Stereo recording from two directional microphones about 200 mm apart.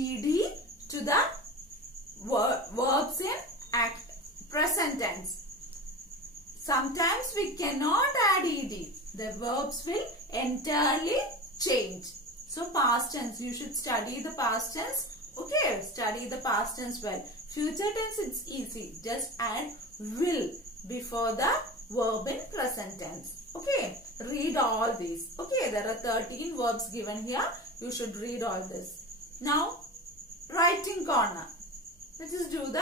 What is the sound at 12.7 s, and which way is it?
A woman's voice, 20° left (ahead or behind).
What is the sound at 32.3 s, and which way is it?
Speech, 20° left (ahead or behind).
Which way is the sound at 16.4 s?
20° left (ahead or behind).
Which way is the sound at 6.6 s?
20° left (ahead or behind).